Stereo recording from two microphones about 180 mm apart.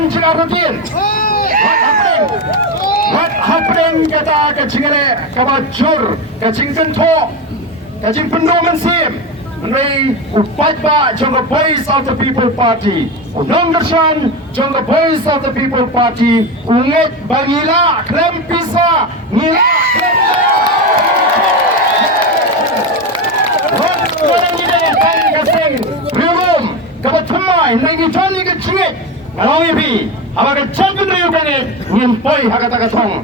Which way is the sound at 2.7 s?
55° left (ahead or behind).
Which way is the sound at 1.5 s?
50° right (ahead or behind).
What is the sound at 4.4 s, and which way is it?
A man's voice, 25° right (ahead or behind).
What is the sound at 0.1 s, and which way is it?
A man's voice, 25° right (ahead or behind).